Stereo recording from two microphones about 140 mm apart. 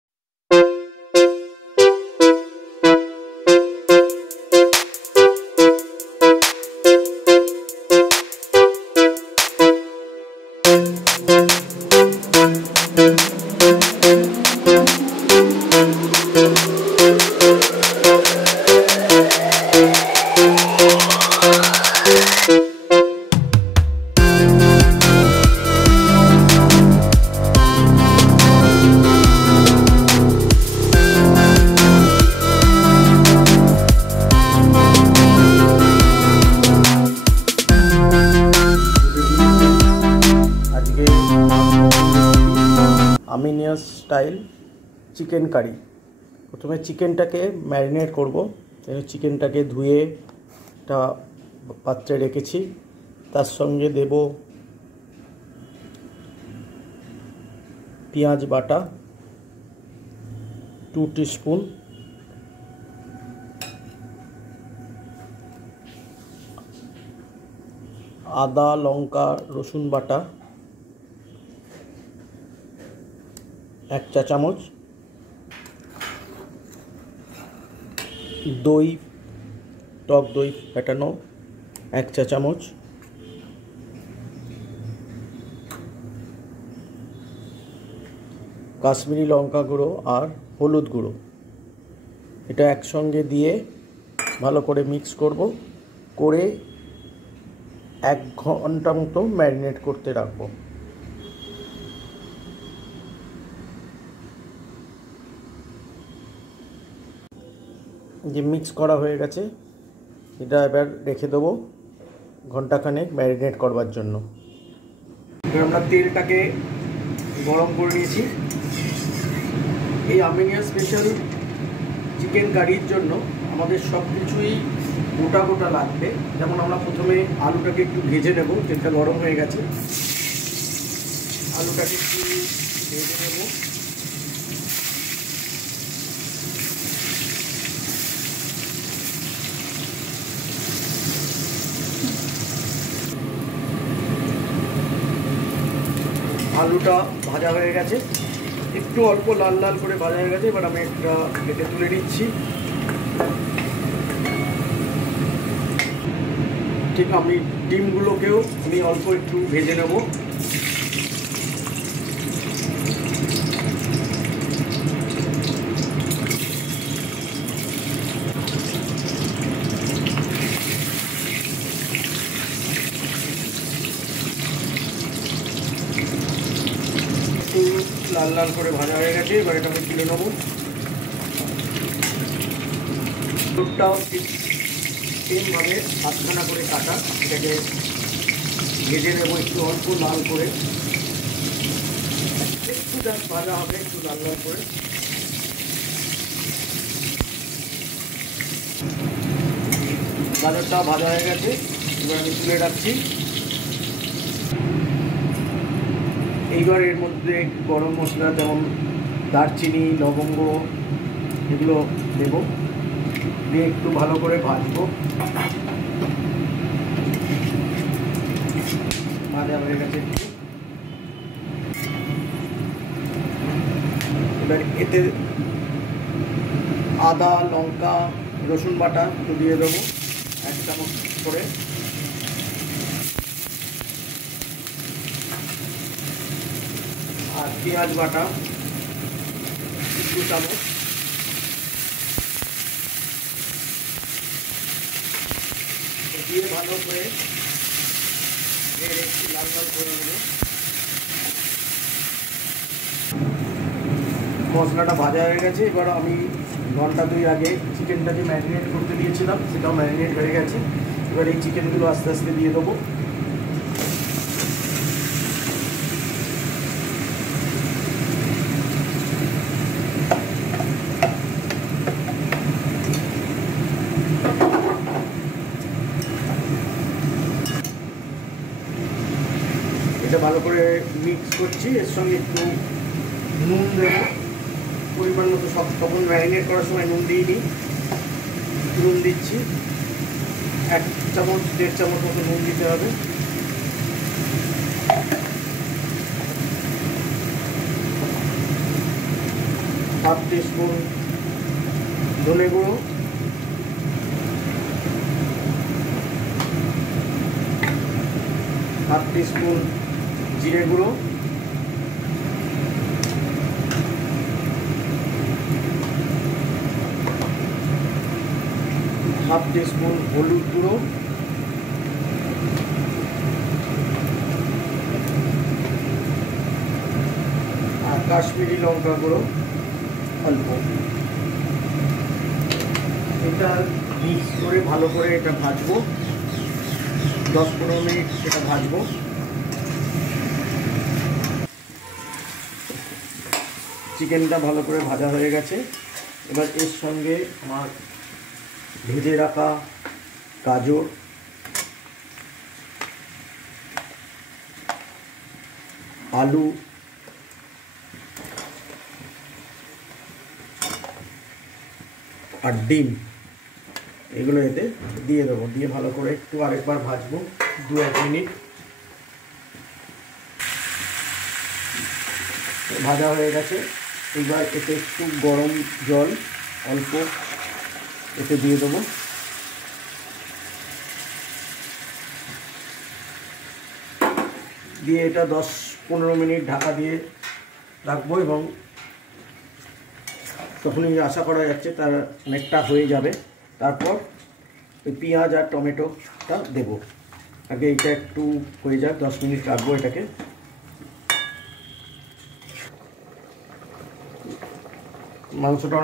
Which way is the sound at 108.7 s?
25° left (ahead or behind).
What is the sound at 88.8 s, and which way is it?
A man's voice, 35° left (ahead or behind).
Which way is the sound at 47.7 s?
30° left (ahead or behind).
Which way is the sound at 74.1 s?
55° left (ahead or behind).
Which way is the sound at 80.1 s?
45° left (ahead or behind).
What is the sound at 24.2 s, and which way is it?
Music, centre (ahead or behind).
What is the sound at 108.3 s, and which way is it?
Speech, 45° left (ahead or behind).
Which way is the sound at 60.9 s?
50° left (ahead or behind).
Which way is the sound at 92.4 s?
35° left (ahead or behind).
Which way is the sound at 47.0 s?
35° left (ahead or behind).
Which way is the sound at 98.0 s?
30° left (ahead or behind).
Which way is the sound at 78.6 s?
55° left (ahead or behind).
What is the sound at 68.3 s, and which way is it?
Speech, 50° left (ahead or behind).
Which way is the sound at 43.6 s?
35° left (ahead or behind).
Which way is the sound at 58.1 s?
45° left (ahead or behind).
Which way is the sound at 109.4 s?
35° left (ahead or behind).